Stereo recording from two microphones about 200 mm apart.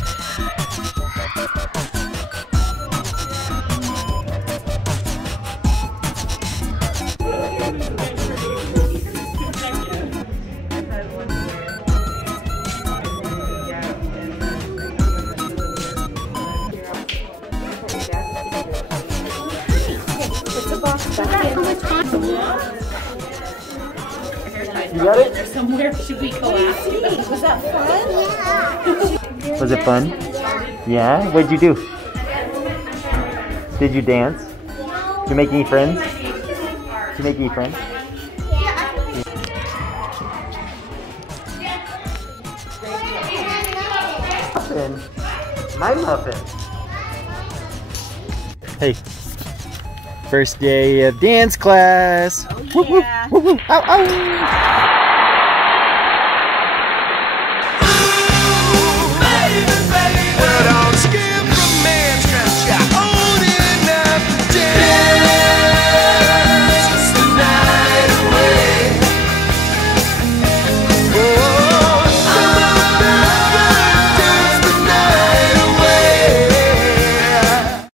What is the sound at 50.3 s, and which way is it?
Speech, 15° right (ahead or behind).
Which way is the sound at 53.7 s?
20° right (ahead or behind).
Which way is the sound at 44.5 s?
Centre (ahead or behind).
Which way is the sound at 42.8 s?
Centre (ahead or behind).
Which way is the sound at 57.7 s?
Centre (ahead or behind).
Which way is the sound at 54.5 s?
Centre (ahead or behind).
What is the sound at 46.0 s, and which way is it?
Speech, centre (ahead or behind).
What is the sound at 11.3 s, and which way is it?
Music, centre (ahead or behind).